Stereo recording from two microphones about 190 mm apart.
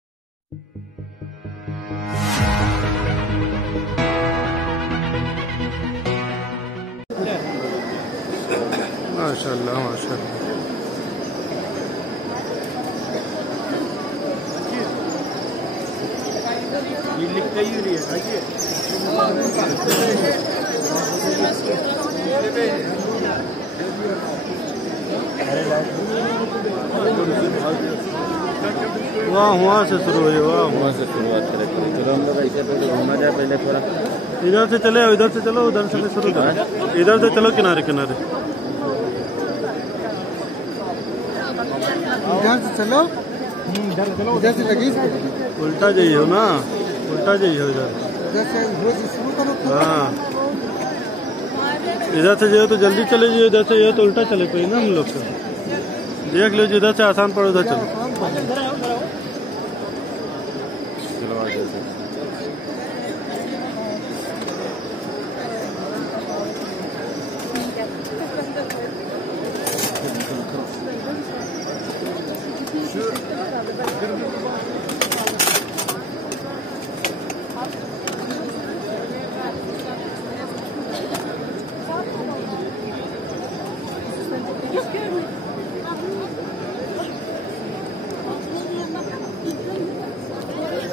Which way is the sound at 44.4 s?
65° left (ahead or behind).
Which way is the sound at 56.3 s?
5° left (ahead or behind).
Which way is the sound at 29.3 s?
25° left (ahead or behind).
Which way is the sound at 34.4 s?
20° left (ahead or behind).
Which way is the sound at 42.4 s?
40° left (ahead or behind).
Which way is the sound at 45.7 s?
20° left (ahead or behind).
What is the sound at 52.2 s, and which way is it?
Speech, 15° left (ahead or behind).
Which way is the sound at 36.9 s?
10° left (ahead or behind).